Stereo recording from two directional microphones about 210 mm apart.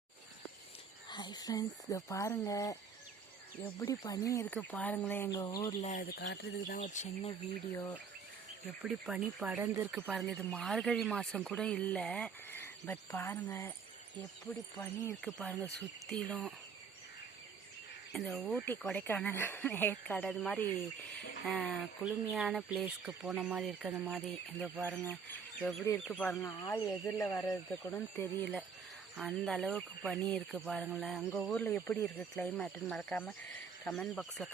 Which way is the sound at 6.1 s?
55° left (ahead or behind).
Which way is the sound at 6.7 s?
35° left (ahead or behind).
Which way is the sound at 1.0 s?
20° left (ahead or behind).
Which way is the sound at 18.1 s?
Centre (ahead or behind).